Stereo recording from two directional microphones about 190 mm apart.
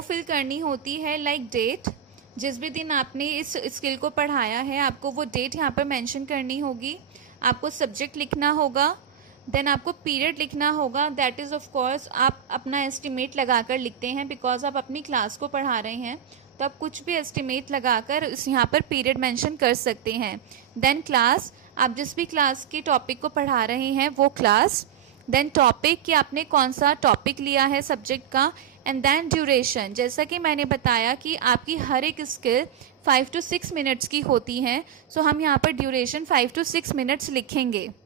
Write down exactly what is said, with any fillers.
Fill करनी होती है लाइक डेट। जिस भी दिन आपने इस स्किल को पढ़ाया है आपको वो डेट यहाँ पर मेंशन करनी होगी। आपको सब्जेक्ट लिखना होगा, देन आपको पीरियड लिखना होगा। दैट इज़ ऑफ कोर्स आप अपना एस्टिमेट लगाकर लिखते हैं, बिकॉज आप अपनी क्लास को पढ़ा रहे हैं तो आप कुछ भी एस्टिमेट लगाकर इस यहाँ पर पीरियड मेंशन कर सकते हैं। देन क्लास, आप जिस भी क्लास के टॉपिक को पढ़ा रहे हैं वो क्लास। देन टॉपिक कि आपने कौन सा टॉपिक लिया है सब्जेक्ट का। एंड देन ड्यूरेशन, जैसा कि मैंने बताया कि आपकी हर एक skill five to six minutes की होती हैं, सो हम यहाँ पर duration five to six minutes लिखेंगे।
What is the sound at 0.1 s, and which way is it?
A woman's voice, 45° right (ahead or behind).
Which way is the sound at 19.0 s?
50° right (ahead or behind).